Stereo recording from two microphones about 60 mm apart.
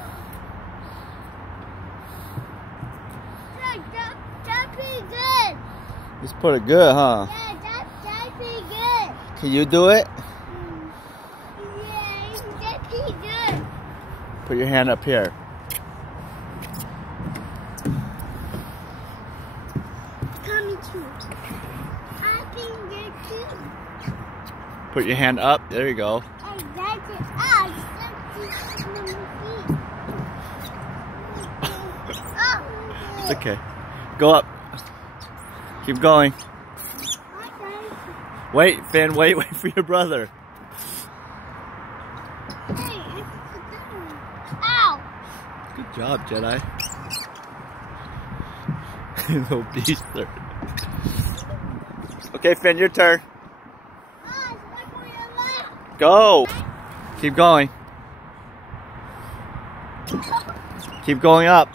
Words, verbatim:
That, that's pretty good. It's pretty good, huh? Yeah, that, that's pretty good. Can you do it? Mm. Yeah, that's pretty good. Put your hand up here. Coming too. I can do it too. Put your hand up. There you go. Oh, that's it. Ah, it's okay. Go up. Keep going. Wait, Finn. Wait, wait for your brother. Hey, ow! Good job, Jedi. Little beaster. Okay, Finn, your turn. Go. Keep going. Keep going up.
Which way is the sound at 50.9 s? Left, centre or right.
Left.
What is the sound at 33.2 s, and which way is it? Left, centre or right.
Speech, right.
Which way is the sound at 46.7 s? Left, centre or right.
Right.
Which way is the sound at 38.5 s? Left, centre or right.
Right.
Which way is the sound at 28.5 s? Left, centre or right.
Right.